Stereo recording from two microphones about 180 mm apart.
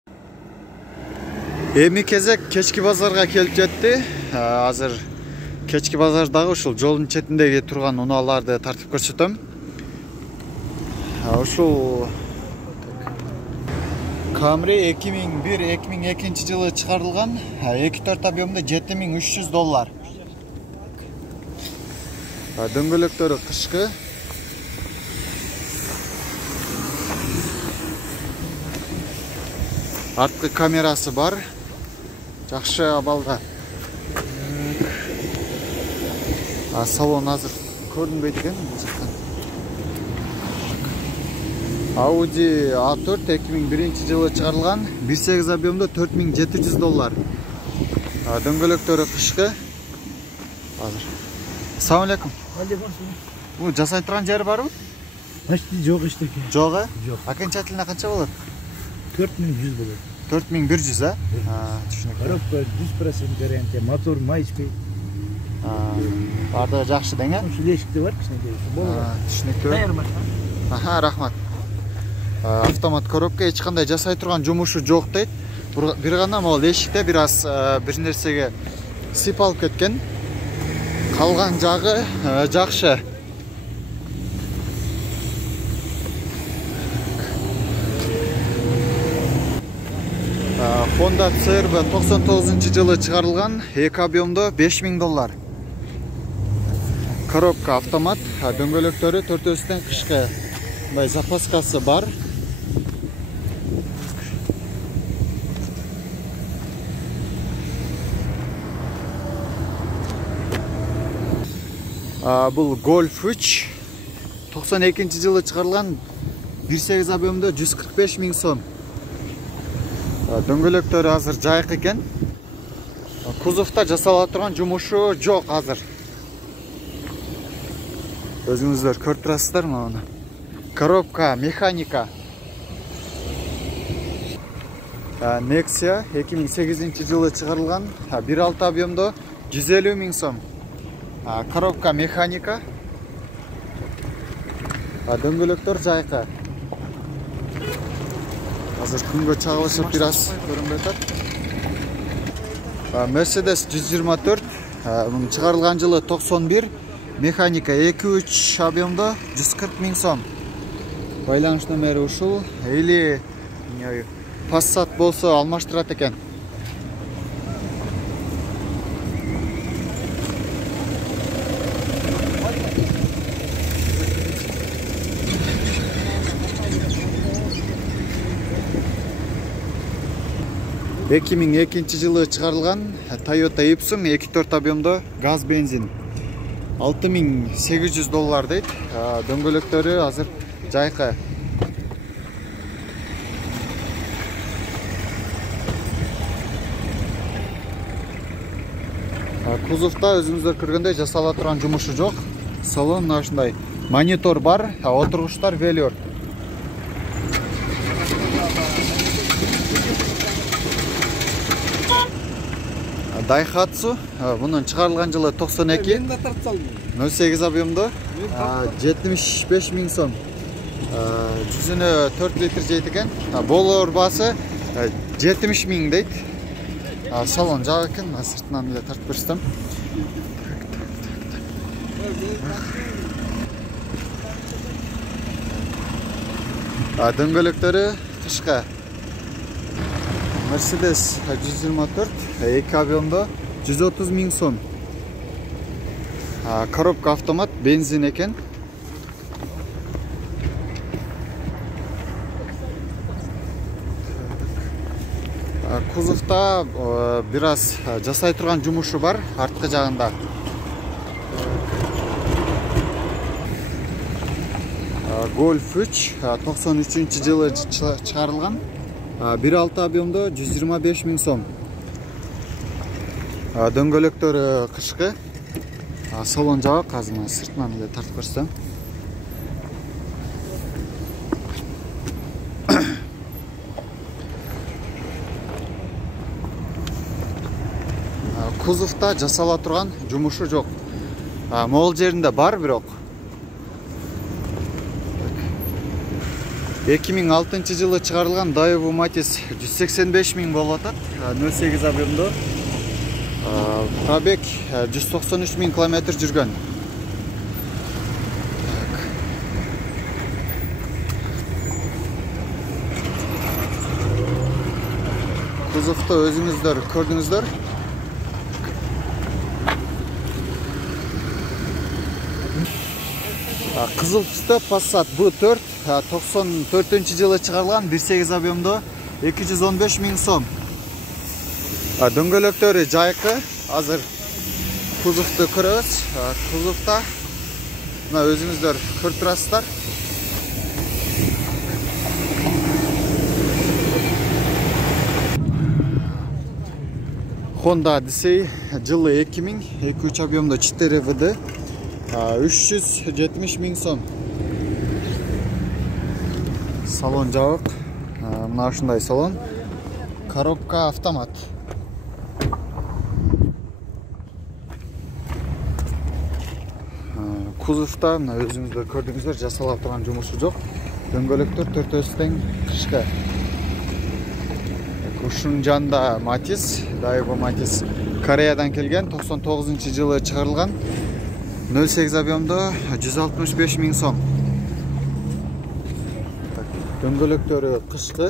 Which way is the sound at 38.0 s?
25° left (ahead or behind).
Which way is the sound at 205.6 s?
10° left (ahead or behind).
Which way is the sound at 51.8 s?
Centre (ahead or behind).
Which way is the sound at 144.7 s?
30° left (ahead or behind).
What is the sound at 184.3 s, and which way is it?
Speech, 25° right (ahead or behind).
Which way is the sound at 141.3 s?
35° right (ahead or behind).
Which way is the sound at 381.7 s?
20° right (ahead or behind).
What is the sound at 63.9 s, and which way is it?
Speech, 65° left (ahead or behind).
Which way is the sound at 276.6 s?
10° left (ahead or behind).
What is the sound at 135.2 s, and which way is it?
Speech, 15° left (ahead or behind).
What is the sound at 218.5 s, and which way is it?
Speech, 25° left (ahead or behind).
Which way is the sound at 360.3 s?
30° left (ahead or behind).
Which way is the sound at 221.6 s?
10° left (ahead or behind).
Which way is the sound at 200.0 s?
20° left (ahead or behind).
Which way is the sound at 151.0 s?
50° right (ahead or behind).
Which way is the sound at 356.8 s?
10° left (ahead or behind).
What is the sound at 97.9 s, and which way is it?
Speech, 15° left (ahead or behind).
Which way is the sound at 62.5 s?
65° left (ahead or behind).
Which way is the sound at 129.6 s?
5° left (ahead or behind).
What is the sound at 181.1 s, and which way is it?
Speech, 15° left (ahead or behind).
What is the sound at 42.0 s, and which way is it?
Speech, 15° left (ahead or behind).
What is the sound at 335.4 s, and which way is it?
Speech, 15° left (ahead or behind).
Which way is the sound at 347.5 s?
Centre (ahead or behind).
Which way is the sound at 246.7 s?
20° right (ahead or behind).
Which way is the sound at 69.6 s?
10° left (ahead or behind).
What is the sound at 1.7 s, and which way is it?
Speech, 5° left (ahead or behind).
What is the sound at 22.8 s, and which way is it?
Speech, 15° left (ahead or behind).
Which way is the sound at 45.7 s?
15° left (ahead or behind).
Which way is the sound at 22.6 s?
15° left (ahead or behind).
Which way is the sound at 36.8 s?
20° right (ahead or behind).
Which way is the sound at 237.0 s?
Centre (ahead or behind).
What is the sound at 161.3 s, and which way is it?
Speech, 35° right (ahead or behind).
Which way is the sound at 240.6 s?
15° left (ahead or behind).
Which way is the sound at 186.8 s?
45° right (ahead or behind).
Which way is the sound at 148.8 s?
10° left (ahead or behind).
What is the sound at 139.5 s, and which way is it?
Speech, 10° right (ahead or behind).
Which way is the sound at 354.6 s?
45° left (ahead or behind).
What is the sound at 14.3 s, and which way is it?
Speech, 35° right (ahead or behind).